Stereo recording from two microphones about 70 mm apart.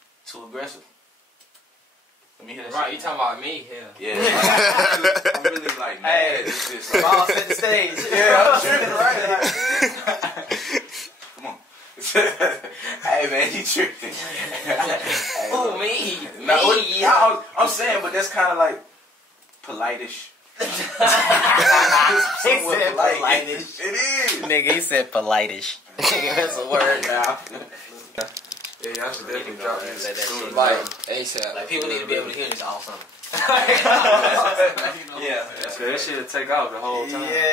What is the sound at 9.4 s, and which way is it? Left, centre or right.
Cough, centre.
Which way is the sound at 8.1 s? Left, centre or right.
Left.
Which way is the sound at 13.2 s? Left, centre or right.
Left.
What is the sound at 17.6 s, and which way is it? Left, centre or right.
Speech, centre.